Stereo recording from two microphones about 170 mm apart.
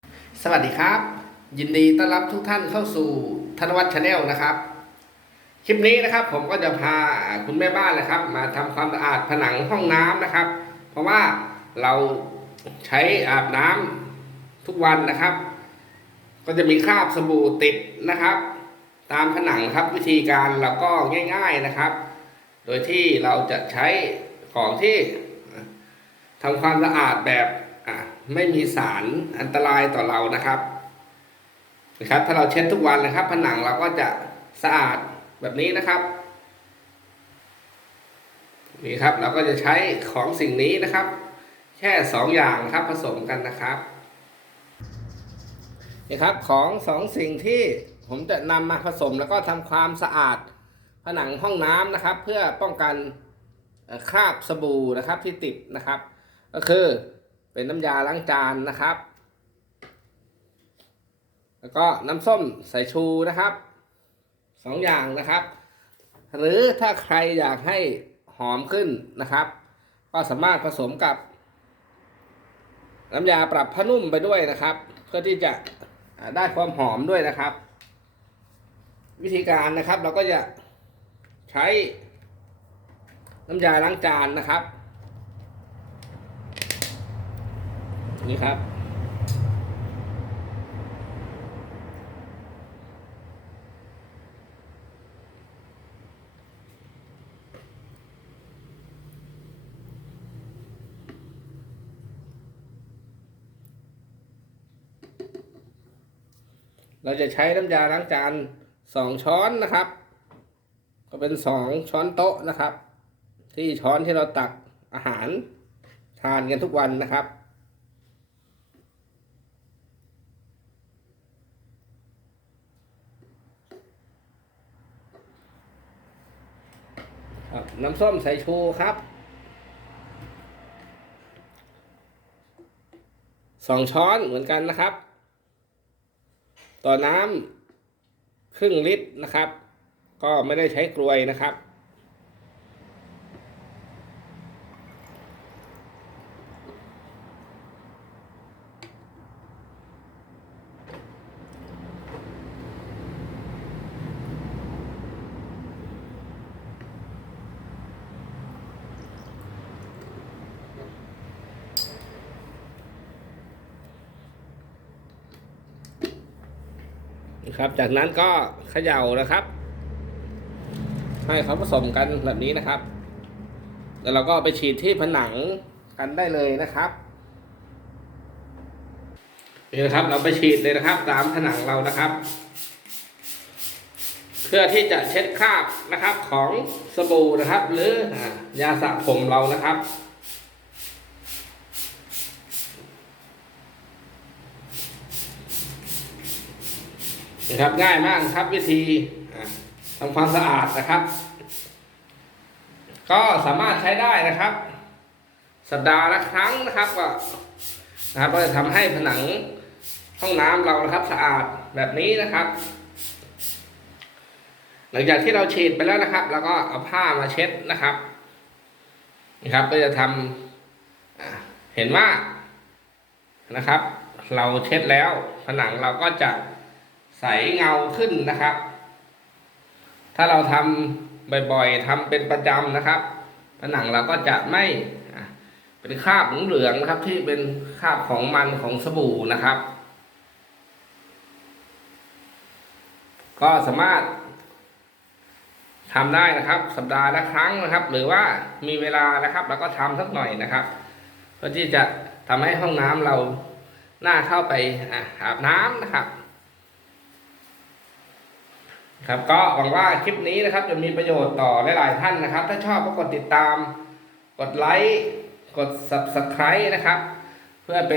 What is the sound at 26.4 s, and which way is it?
A man's voice, centre (ahead or behind).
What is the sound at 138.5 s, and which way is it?
Speech, 40° right (ahead or behind).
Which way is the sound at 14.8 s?
5° left (ahead or behind).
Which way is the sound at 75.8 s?
30° right (ahead or behind).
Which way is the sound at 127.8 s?
55° right (ahead or behind).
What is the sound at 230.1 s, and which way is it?
A man's voice, 5° right (ahead or behind).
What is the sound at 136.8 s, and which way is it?
Speech, 40° right (ahead or behind).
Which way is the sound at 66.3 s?
20° right (ahead or behind).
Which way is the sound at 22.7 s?
Centre (ahead or behind).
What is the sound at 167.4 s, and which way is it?
Speech, 45° right (ahead or behind).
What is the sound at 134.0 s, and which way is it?
Speech, 35° right (ahead or behind).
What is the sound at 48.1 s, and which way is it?
Speech, 30° right (ahead or behind).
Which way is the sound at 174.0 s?
35° right (ahead or behind).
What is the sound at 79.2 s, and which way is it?
A man's voice, 55° right (ahead or behind).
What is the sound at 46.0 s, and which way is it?
Speech, 35° right (ahead or behind).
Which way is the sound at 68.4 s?
20° right (ahead or behind).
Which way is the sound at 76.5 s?
10° right (ahead or behind).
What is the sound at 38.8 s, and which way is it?
A man's voice, 5° left (ahead or behind).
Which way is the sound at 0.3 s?
Centre (ahead or behind).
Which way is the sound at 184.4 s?
Centre (ahead or behind).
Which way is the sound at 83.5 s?
55° right (ahead or behind).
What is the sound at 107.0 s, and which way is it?
Speech, 40° right (ahead or behind).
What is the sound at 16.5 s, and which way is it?
Speech, 5° left (ahead or behind).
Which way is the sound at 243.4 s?
15° right (ahead or behind).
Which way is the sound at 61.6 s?
25° right (ahead or behind).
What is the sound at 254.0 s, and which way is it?
Speech, 10° right (ahead or behind).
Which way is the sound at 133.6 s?
35° right (ahead or behind).